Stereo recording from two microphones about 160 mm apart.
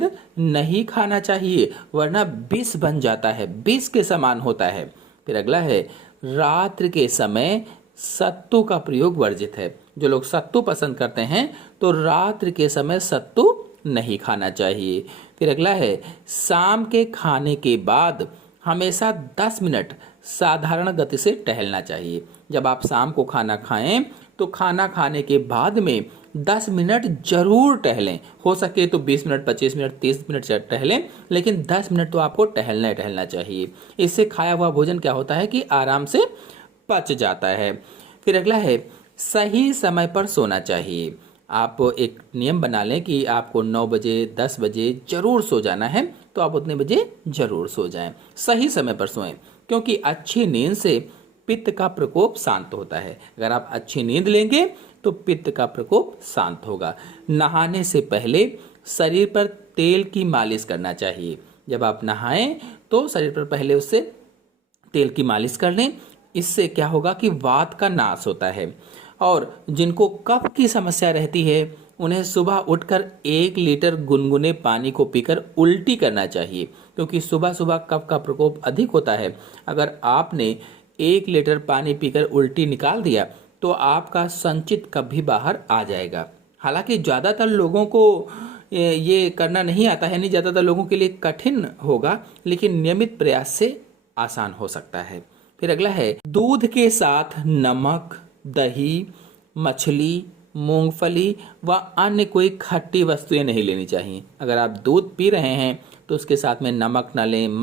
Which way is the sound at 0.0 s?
30° right (ahead or behind).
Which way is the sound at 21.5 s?
40° right (ahead or behind).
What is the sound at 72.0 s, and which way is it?
Speech, 35° right (ahead or behind).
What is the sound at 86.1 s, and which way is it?
Speech, 45° right (ahead or behind).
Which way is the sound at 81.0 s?
45° right (ahead or behind).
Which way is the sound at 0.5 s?
40° right (ahead or behind).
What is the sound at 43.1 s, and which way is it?
Speech, 35° right (ahead or behind).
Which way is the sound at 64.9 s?
40° right (ahead or behind).